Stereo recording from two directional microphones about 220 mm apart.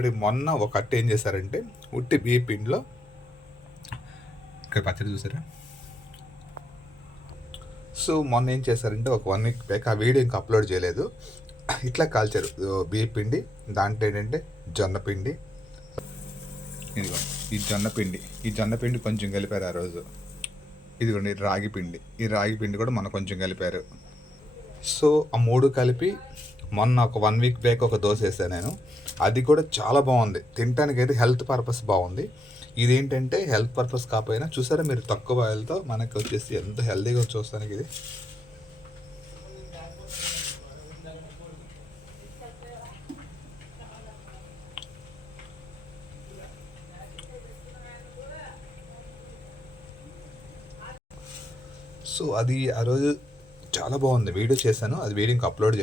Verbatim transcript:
మొన్న ఒక అట్ట ఏం చేశారంటే ఉట్టి బియ్య పిండిలో ఇక్కడ పచ్చడి చూసారా. సో మొన్న ఏం చేశారంటే ఒక వన్ వీక్ బ్యాక్, ఆ వీడియో ఇంకా అప్లోడ్ చేయలేదు, ఇట్లా కాల్చారు బియ్య పిండి. దాంట్లో ఏంటంటే జొన్న పిండి, ఇదిగోండి ఈ జొన్న పిండి, ఈ జొన్న పిండి కొంచెం కలిపారు ఆ రోజు. ఇదిగోండి రాగి పిండి, ఈ రాగి పిండి కూడా మొన్న కొంచెం కలిపారు. సో ఆ మూడు కలిపి మొన్న ఒక వన్ వీక్ బ్యాక్ ఒక దోశ వేసాను నేను. అది కూడా చాలా బాగుంది తినడానికి, అయితే హెల్త్ పర్పస్ బాగుంది. ఇదేంటంటే హెల్త్ పర్పస్ కాకపోయినా చూసారా మీరు, తక్కువ ఆయిల్తో మనకి వచ్చేసి ఎంత హెల్తీగా చూస్తానికి ఇది. సో అది ఆ రోజు చాలా బాగుంది, వీడియో చేశాను, అది వీడియో ఇంకా అప్లోడ్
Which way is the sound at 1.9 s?
30° left (ahead or behind).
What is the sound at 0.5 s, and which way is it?
Speech, centre (ahead or behind).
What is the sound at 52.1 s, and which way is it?
Speech, centre (ahead or behind).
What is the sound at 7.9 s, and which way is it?
Speech, 5° right (ahead or behind).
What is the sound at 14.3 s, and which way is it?
Speech, centre (ahead or behind).